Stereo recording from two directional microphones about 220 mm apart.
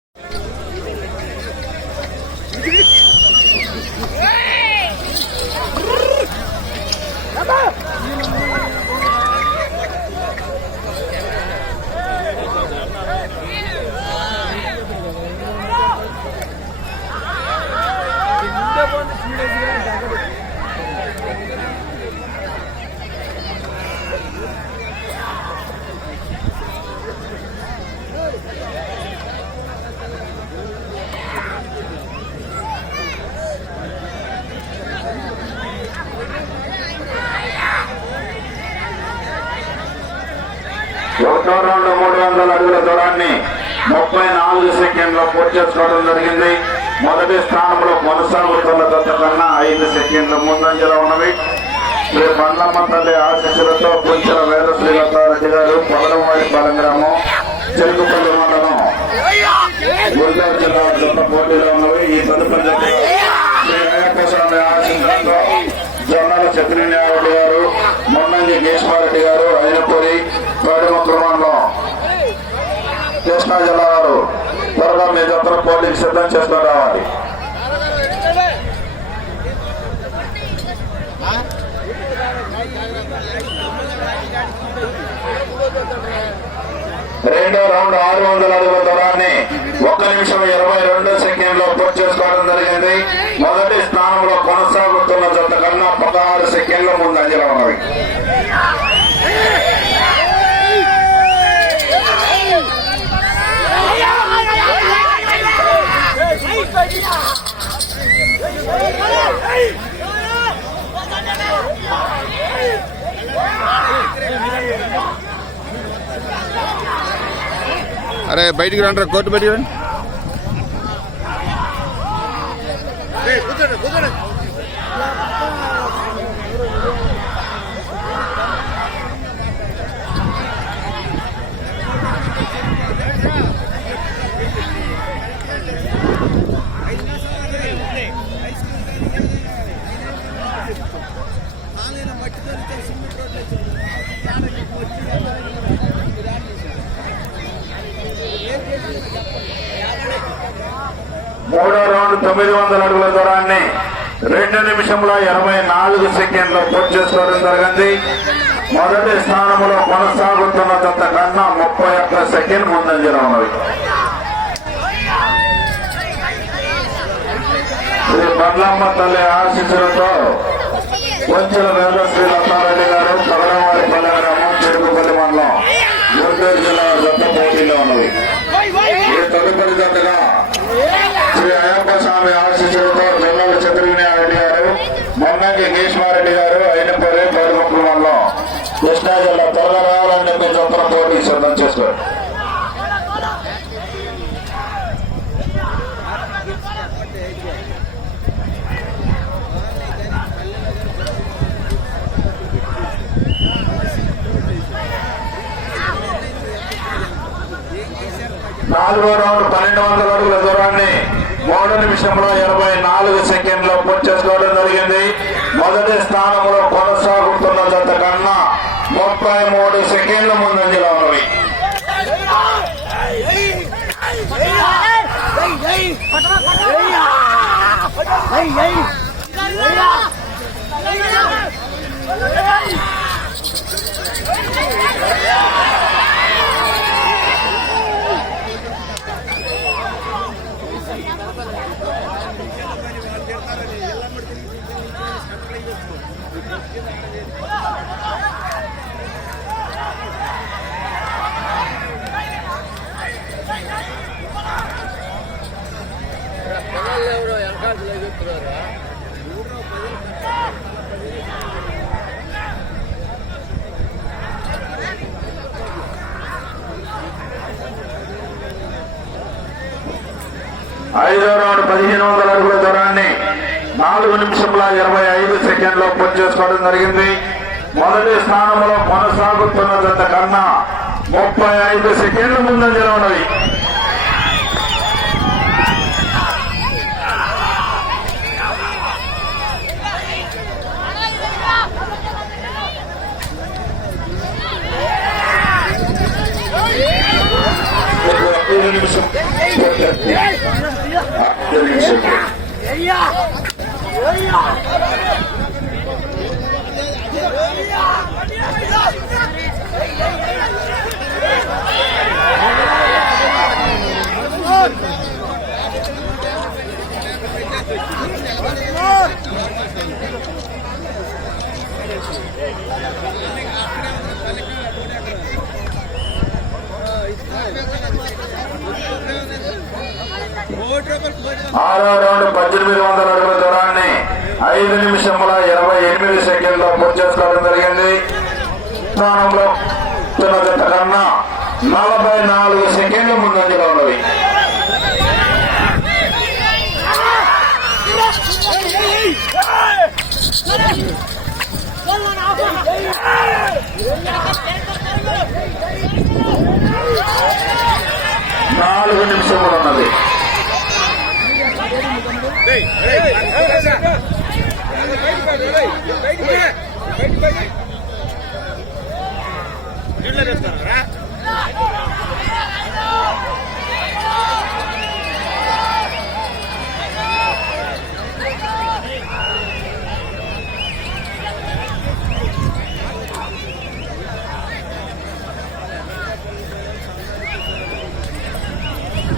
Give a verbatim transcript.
రెండు మూడు వందల అడుగుల దూరాన్ని ముప్పై నాలుగు సెకండ్లో పూర్తి చేసుకోవడం జరిగింది. మొదటి స్థానంలో కొనసాగుతున్న జత కన్నా ఐదు సెకండ్ల ముందంజలో ఉన్నవి. శ్రీ బండ్లమ్మ తల్లి ఆశీస్సులతో కుంచెల వేద శ్రీలతారెడ్డి గారు పొగడంవాడి పాలెం గ్రామం చెరుకుపల్లి మండలం గుంటూరు జిల్లా జత పోటీలో ఉన్నవి. ఈ తదుపరి జత శ్రీ అయ్యప్ప స్వామి ఆశీస్సులతో జొన్నాల చక్రన్యారెడ్డి గారు, మొన్నంజి కేశవారెడ్డి గారు, అయినపూరి కోడిముక్కల మండలం కృష్ణా జిల్లా వారు త్వరగా మీ జతల పోటీకి సిద్ధం చేసుకుని రావాలి. రెండో రౌండ్ ఆరు వందల అడుగుల దూరాన్ని ఒక నిమిషం ఇరవై రెండు సెకండ్లో పూర్తి చేసుకోవడం జరిగింది. మొదటి స్థానంలో కొనసాగుతున్న జత కన్నా పదహారు సెకండ్ల ముందంజలో ఉన్నవి. అరే బయటికి రండి, కోర్టు బయటికి రండి. మూడో రౌండ్ తొమ్మిది వందల అడుగుల దూరాన్ని రెండు నిమిషంలో ఇరవై నాలుగు సెకండ్లో పూర్తి చేసుకోవడం జరిగింది. మొదటి స్థానంలో కొనసాగుతున్న జత కన్నా ముప్పై ఒక్క సెకండ్ ముందంజలో ఉన్నది. శ్రీ బండ్లమ్మ తల్లి ఆశీస్సులతో కొంచెల వేద శ్రీ లతారెడ్డి గారు పొగడంవాడి పాలెం గ్రామం చెరుకుపల్లి మండలం గుంటూరు జిల్లా జత పోటీలో ఉన్నది. ఈ తదుపరి జతగా శ్రీ అయ్యప్ప స్వామి ఆశీస్సులతో జొన్నల చంద్రగిరిరెడ్డి గారు, మొన్నంగి కేశవారెడ్డి గారు, అయినపూరి కోడిముక్కల మండలం కృష్ణా జిల్లా త్వరగా రావాలని చెప్పి జతల పోటీ సిద్ధం చేసుకోండి. నాలుగో రౌండ్ పన్నెండు వందల అడుగుల దూరాన్ని మూడు నిమిషంలో ఇరవై నాలుగు సెకండ్లో పూర్తి చేసుకోవడం జరిగింది. మొదటి స్థానంలో కొనసాగుతున్న జత కన్నా ముప్పై మూడు సెకండ్ల ముందంజలో ఉన్నవి. ఐదో రౌండ్ పదిహేను వందల అడుగుల దూరాన్ని నాలుగు నిమిషంల ఇరవై ఐదు సెకండ్లో పూర్తి చేసుకోవడం జరిగింది. మొదటి స్థానంలో కొనసాగుతున్న జత కన్నా ముప్పై ఐదు సెకండ్ల ముందంజలో ఉన్నవి. ఆరో రౌండ్ పద్దెనిమిది వందల అడుగుల దూరాన్ని ఐదు నిమిషముల ఇరవై ఎనిమిది సెకండ్లో పూర్తి చేసుకోవడం జరిగింది. స్థానంలో జత కన్నా నలభై నాలుగు సెకండ్ల ముందంజలో ఉన్నది. నాలుగు నిమిషములు ఉన్నది.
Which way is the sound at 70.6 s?
20° left (ahead or behind).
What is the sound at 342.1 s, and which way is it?
A man's voice, 15° left (ahead or behind).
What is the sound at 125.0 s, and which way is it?
Chatter, centre (ahead or behind).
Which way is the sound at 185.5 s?
35° left (ahead or behind).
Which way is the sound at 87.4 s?
20° left (ahead or behind).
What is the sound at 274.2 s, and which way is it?
A man's voice, 5° left (ahead or behind).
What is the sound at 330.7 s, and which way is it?
A man's voice, 50° left (ahead or behind).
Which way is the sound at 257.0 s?
45° right (ahead or behind).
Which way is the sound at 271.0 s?
Centre (ahead or behind).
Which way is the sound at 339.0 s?
15° left (ahead or behind).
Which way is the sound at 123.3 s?
50° right (ahead or behind).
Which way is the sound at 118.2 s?
5° right (ahead or behind).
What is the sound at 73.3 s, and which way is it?
Basketball bounce, 15° left (ahead or behind).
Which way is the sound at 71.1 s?
20° left (ahead or behind).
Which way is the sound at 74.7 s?
20° left (ahead or behind).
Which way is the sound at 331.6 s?
10° left (ahead or behind).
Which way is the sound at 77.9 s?
30° left (ahead or behind).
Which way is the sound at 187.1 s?
35° left (ahead or behind).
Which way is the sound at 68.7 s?
25° left (ahead or behind).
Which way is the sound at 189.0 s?
25° left (ahead or behind).